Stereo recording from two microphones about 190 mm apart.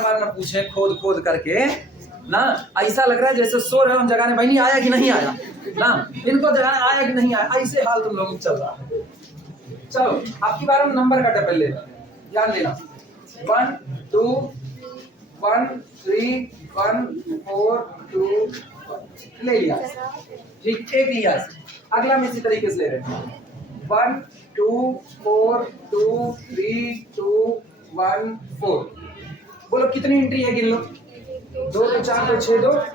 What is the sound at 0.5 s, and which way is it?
Speech, 20° left (ahead or behind).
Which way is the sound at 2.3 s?
15° right (ahead or behind).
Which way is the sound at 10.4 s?
5° left (ahead or behind).